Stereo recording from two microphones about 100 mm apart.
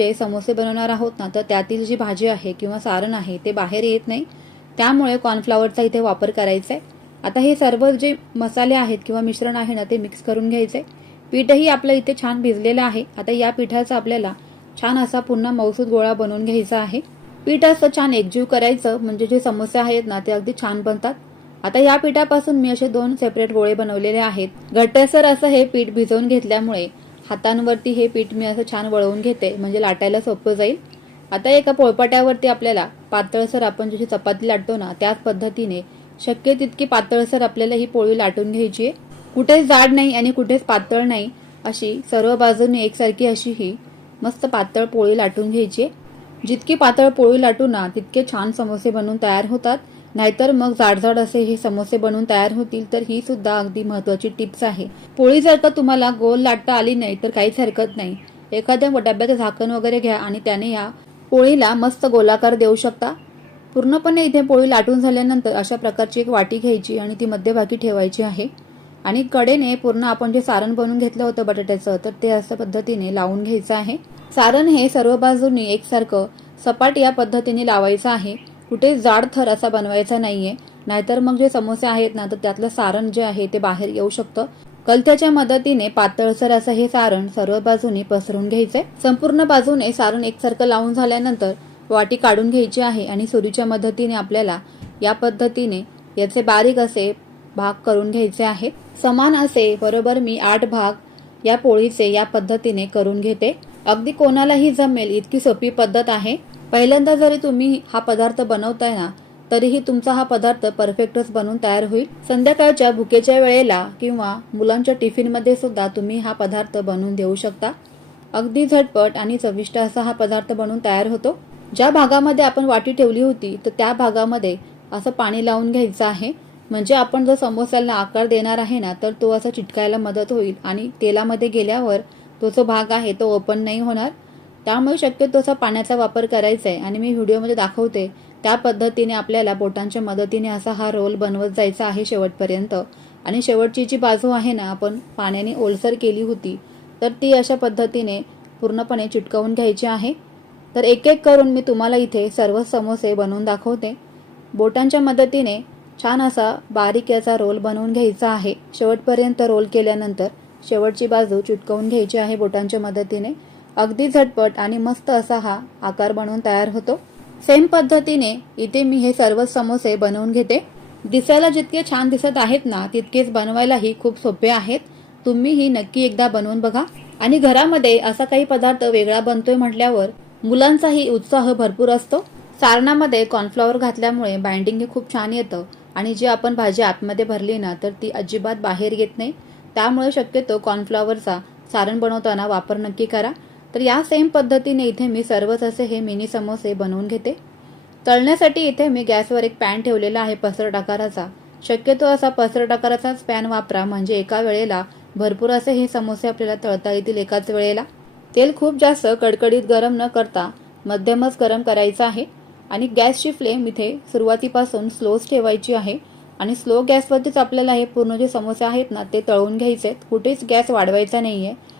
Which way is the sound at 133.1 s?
50° left (ahead or behind).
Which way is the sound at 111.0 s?
50° left (ahead or behind).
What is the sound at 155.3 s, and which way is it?
A woman's voice, 50° left (ahead or behind).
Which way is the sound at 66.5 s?
45° left (ahead or behind).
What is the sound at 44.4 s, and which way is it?
A woman's voice, 45° left (ahead or behind).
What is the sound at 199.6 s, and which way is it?
A woman's voice, 45° left (ahead or behind).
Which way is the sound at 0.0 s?
50° left (ahead or behind).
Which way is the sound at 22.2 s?
45° left (ahead or behind).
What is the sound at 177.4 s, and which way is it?
A woman's voice, 55° left (ahead or behind).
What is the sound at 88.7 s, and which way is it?
A woman's voice, 50° left (ahead or behind).